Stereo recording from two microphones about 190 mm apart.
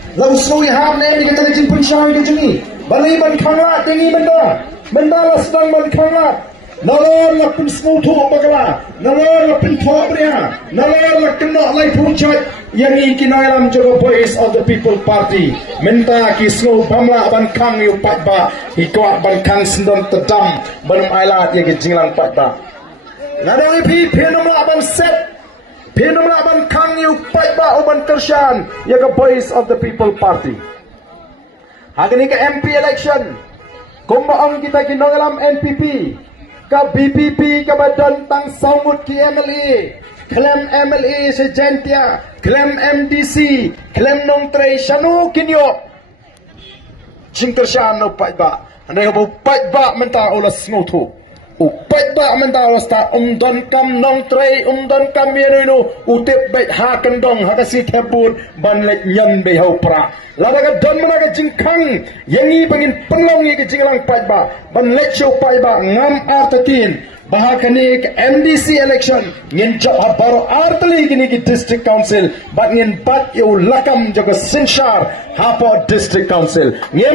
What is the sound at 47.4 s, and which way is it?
A man's voice, 25° left (ahead or behind).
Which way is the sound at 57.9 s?
40° left (ahead or behind).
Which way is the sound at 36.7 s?
Centre (ahead or behind).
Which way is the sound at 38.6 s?
30° left (ahead or behind).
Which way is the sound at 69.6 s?
35° left (ahead or behind).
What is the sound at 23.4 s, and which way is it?
A man's voice, 50° left (ahead or behind).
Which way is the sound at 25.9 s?
65° left (ahead or behind).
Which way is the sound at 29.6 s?
15° right (ahead or behind).